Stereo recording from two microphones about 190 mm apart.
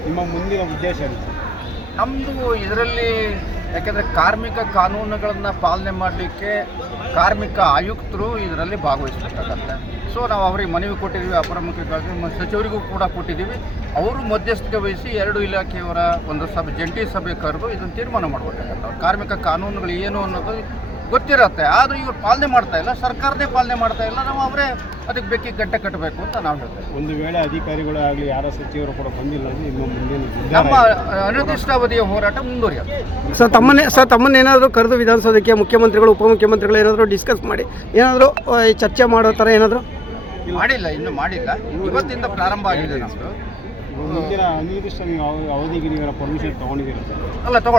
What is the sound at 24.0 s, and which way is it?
Speech, 5° left (ahead or behind).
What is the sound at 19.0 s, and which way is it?
A man's voice, 5° left (ahead or behind).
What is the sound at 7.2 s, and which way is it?
A man's voice, 5° left (ahead or behind).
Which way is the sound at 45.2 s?
35° left (ahead or behind).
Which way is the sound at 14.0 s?
5° left (ahead or behind).